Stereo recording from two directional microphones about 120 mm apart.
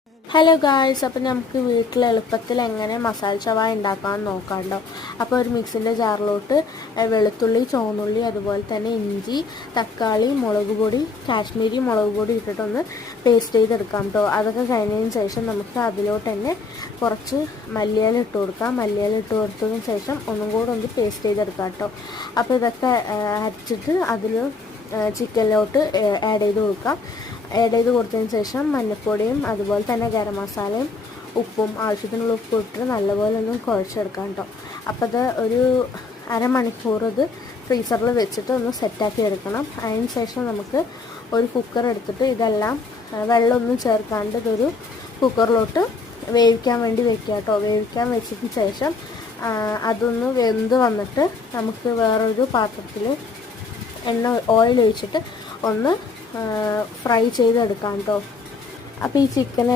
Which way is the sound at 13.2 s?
35° left (ahead or behind).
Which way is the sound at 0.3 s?
40° left (ahead or behind).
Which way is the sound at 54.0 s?
35° left (ahead or behind).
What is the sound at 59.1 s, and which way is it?
Speech, 30° left (ahead or behind).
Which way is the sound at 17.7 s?
30° left (ahead or behind).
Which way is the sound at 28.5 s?
15° left (ahead or behind).